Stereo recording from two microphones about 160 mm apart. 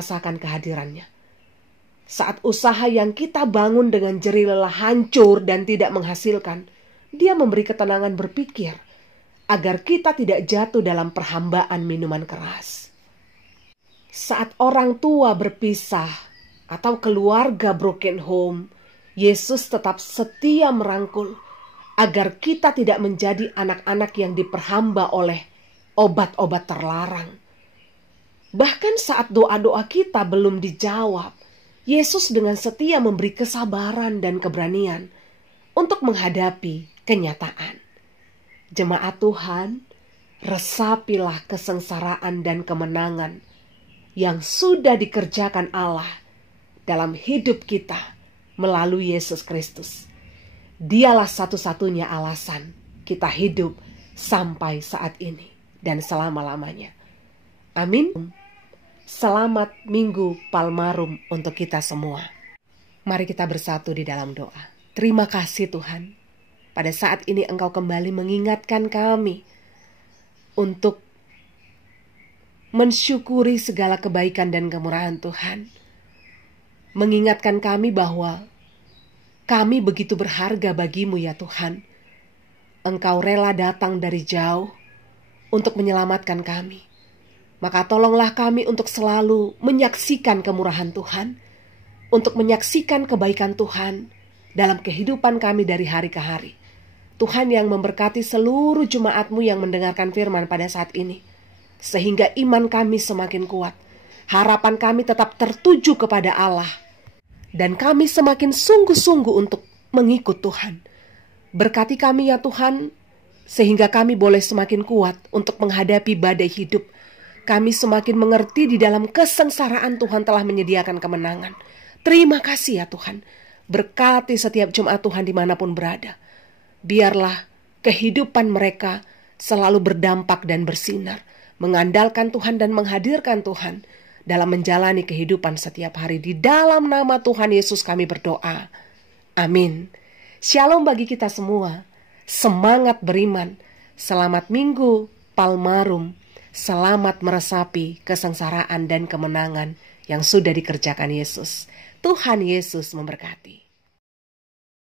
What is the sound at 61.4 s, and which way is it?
Speech, 45° right (ahead or behind).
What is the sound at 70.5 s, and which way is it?
Speech, 50° right (ahead or behind).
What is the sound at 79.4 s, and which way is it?
Speech, 50° right (ahead or behind).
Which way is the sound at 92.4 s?
50° right (ahead or behind).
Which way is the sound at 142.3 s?
60° right (ahead or behind).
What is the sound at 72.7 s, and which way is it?
Speech, 45° right (ahead or behind).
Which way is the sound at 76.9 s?
55° right (ahead or behind).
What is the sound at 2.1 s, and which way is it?
Speech, 40° right (ahead or behind).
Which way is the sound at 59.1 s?
35° right (ahead or behind).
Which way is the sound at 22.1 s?
40° right (ahead or behind).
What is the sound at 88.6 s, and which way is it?
Speech, 45° right (ahead or behind).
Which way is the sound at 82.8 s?
50° right (ahead or behind).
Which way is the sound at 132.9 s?
55° right (ahead or behind).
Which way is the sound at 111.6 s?
55° right (ahead or behind).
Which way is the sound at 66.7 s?
50° right (ahead or behind).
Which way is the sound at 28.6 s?
40° right (ahead or behind).